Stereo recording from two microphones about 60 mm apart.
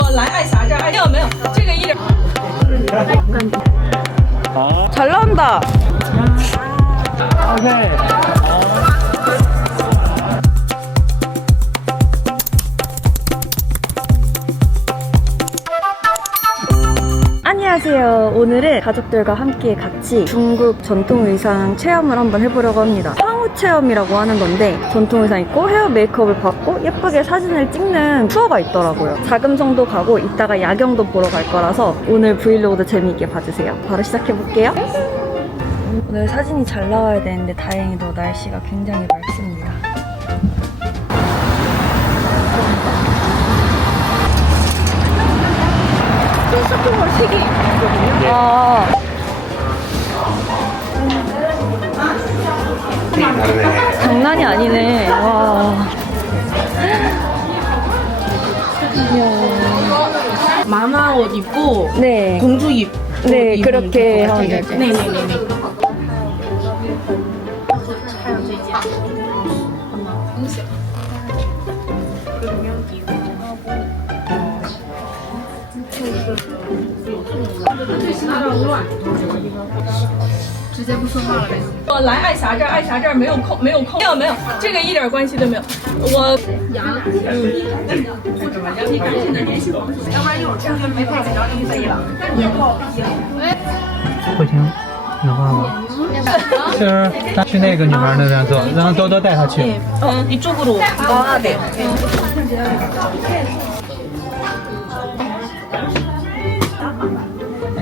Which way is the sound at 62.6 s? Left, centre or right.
Centre.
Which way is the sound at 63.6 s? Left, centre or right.
Centre.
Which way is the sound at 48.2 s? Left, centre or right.
Centre.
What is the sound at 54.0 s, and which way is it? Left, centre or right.
A woman's voice, centre.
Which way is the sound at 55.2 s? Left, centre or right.
Right.